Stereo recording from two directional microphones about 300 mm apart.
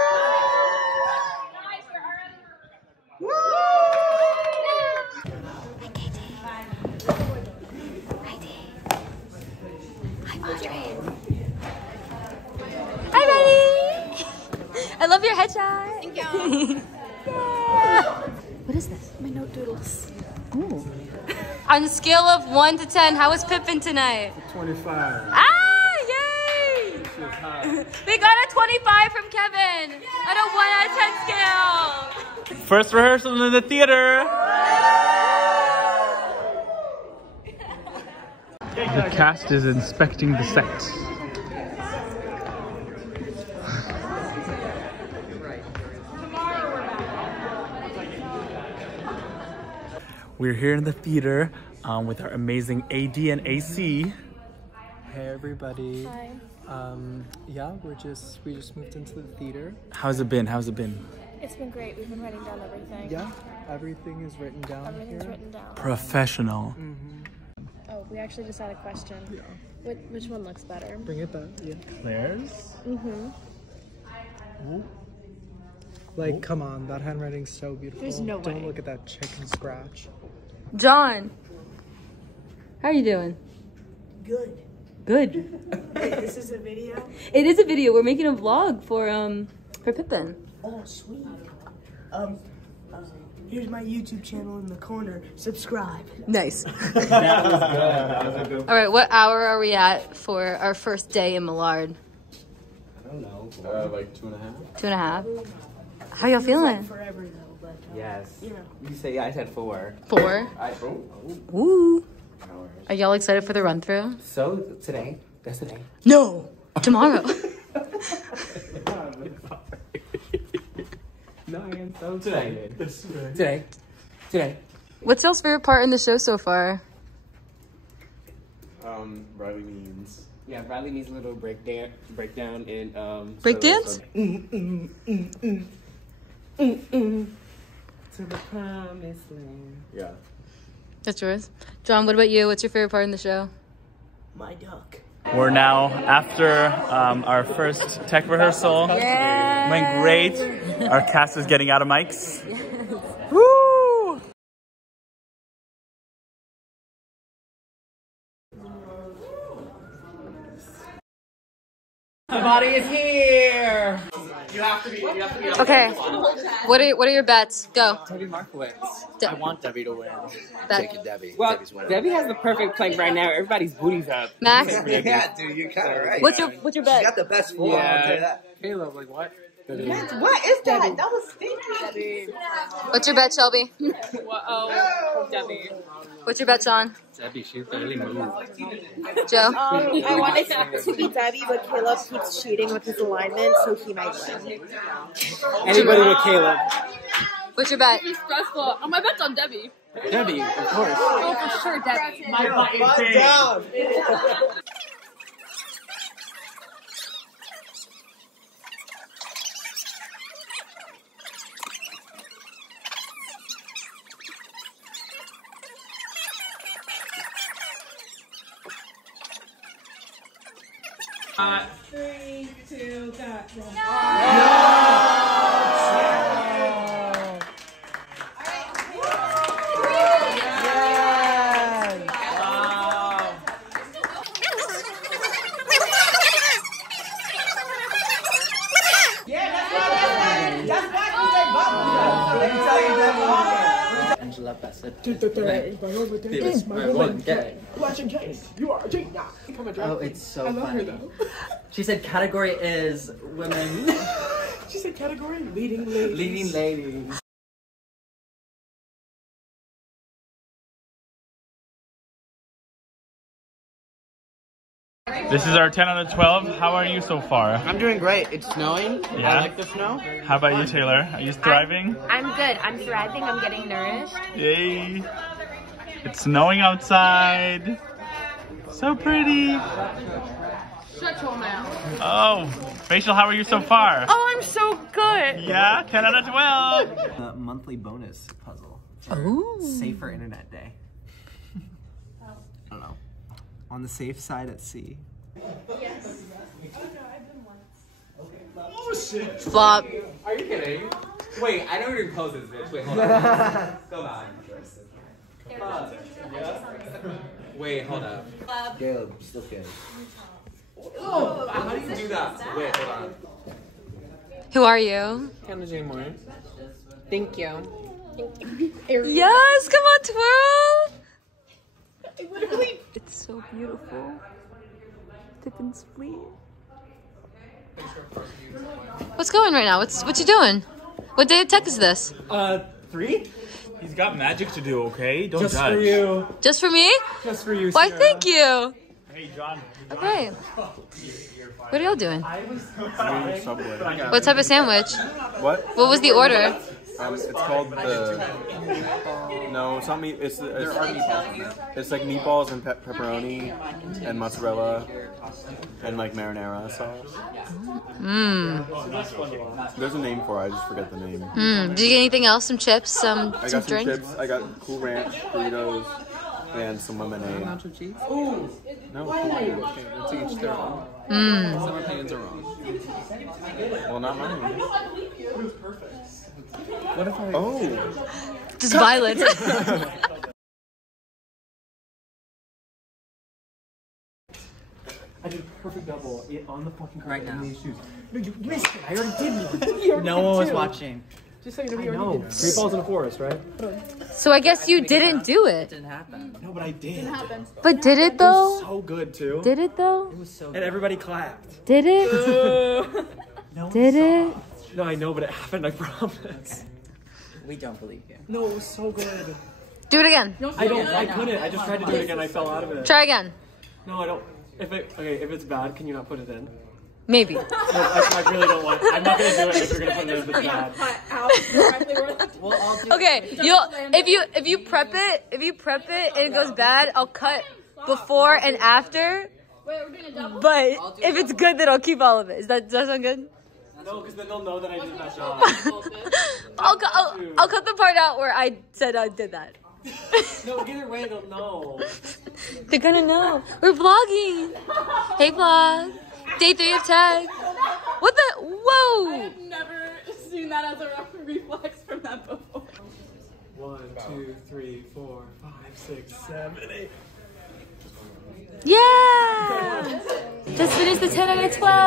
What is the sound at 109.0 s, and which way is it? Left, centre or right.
A woman's voice, centre.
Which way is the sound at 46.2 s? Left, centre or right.
Centre.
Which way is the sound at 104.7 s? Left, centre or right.
Centre.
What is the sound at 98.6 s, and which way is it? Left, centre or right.
A woman's voice, centre.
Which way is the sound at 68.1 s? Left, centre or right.
Centre.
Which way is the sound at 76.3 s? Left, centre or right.
Centre.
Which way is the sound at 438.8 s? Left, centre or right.
Centre.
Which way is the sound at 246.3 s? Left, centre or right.
Centre.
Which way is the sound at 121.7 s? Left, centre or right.
Centre.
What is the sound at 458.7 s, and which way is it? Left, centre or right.
Speech, centre.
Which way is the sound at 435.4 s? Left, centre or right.
Centre.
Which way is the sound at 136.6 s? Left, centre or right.
Centre.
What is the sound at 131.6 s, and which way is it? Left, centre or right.
Speech, right.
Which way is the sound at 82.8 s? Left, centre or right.
Centre.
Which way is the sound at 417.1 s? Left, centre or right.
Centre.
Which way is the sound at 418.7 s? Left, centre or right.
Centre.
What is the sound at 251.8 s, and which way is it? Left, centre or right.
Speech, centre.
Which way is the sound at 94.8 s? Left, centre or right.
Centre.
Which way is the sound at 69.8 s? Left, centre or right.
Centre.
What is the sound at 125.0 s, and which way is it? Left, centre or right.
Speech, centre.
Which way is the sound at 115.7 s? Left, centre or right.
Centre.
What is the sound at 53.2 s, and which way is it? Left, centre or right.
A woman's voice, centre.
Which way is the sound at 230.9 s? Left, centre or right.
Centre.